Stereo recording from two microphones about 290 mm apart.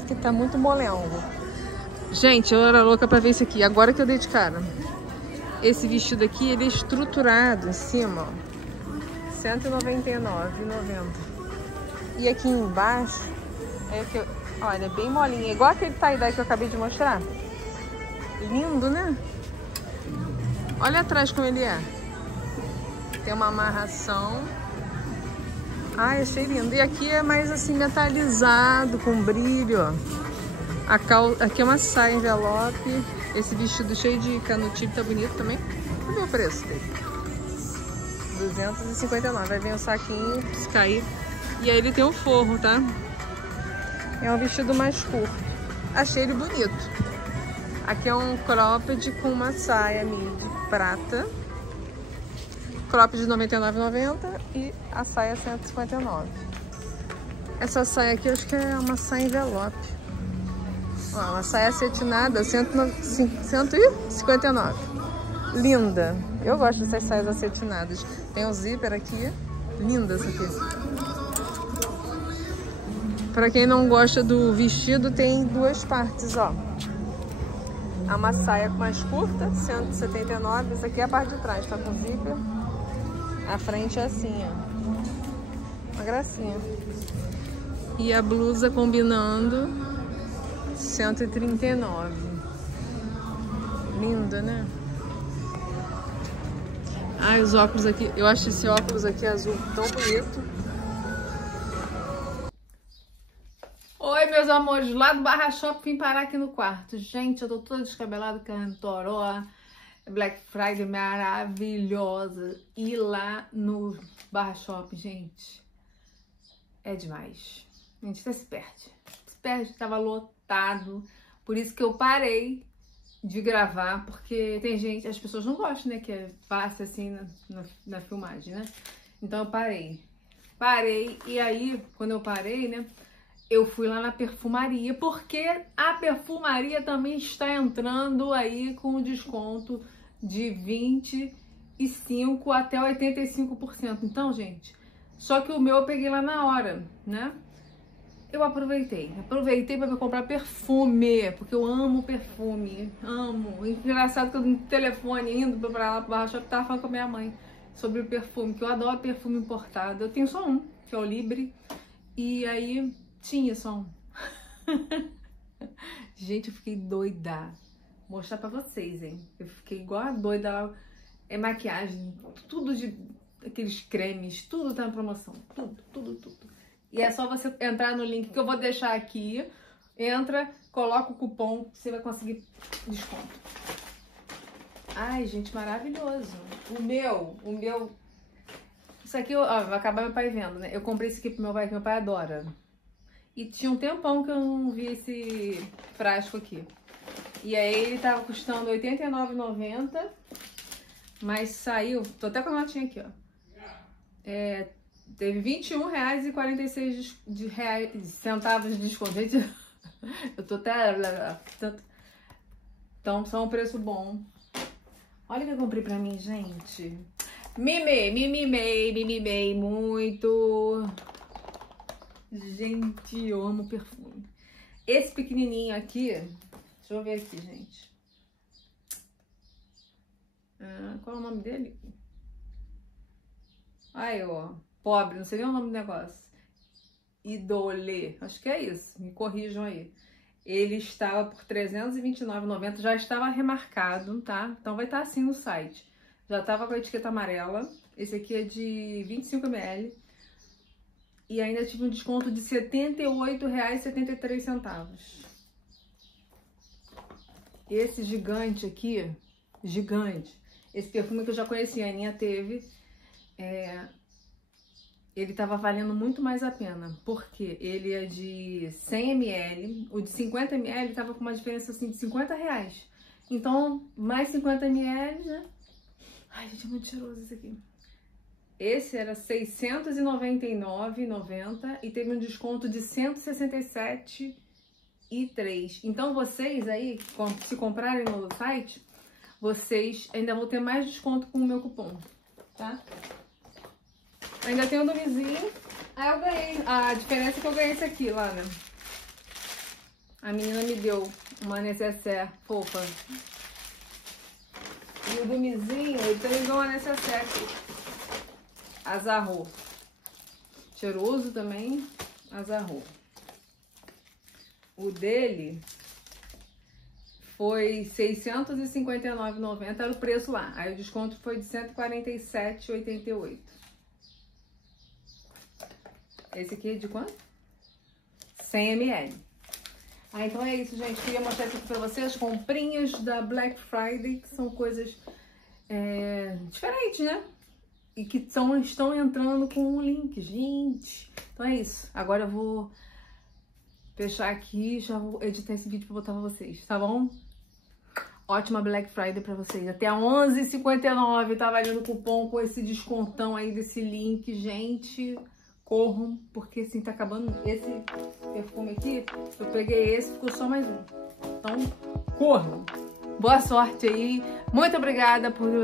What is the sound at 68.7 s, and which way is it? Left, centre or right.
Speech, centre.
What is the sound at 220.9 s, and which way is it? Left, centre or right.
Typing, centre.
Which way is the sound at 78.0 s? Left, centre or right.
Centre.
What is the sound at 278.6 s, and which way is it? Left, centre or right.
A woman's voice, centre.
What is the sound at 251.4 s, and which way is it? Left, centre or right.
Speech, centre.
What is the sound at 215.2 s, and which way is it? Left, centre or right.
A woman's voice, centre.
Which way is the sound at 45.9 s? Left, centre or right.
Centre.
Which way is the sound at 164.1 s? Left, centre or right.
Centre.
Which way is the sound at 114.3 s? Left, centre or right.
Centre.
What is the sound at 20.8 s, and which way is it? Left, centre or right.
Speech, centre.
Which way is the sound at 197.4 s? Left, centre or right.
Centre.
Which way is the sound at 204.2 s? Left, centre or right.
Centre.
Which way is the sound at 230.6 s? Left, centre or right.
Centre.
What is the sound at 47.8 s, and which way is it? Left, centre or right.
A woman's voice, centre.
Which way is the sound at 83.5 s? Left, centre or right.
Centre.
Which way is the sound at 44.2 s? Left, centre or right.
Centre.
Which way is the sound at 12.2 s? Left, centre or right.
Centre.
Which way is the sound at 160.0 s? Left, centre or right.
Centre.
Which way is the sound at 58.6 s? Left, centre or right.
Centre.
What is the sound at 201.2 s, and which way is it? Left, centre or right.
A woman's voice, centre.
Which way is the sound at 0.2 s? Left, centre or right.
Centre.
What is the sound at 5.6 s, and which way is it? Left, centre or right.
Speech, centre.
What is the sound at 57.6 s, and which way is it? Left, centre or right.
A woman's voice, centre.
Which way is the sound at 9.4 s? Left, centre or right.
Centre.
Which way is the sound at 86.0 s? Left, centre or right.
Centre.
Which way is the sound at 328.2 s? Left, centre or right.
Centre.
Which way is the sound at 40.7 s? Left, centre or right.
Right.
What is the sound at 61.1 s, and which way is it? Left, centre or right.
A woman's voice, centre.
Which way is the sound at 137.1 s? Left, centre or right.
Centre.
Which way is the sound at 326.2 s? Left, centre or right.
Centre.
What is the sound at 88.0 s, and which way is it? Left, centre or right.
Speech, centre.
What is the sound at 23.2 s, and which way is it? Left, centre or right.
A woman's voice, centre.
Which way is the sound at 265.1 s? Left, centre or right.
Centre.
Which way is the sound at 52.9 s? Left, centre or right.
Centre.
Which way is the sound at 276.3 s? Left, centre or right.
Centre.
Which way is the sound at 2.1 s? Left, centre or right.
Centre.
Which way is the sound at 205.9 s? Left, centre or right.
Centre.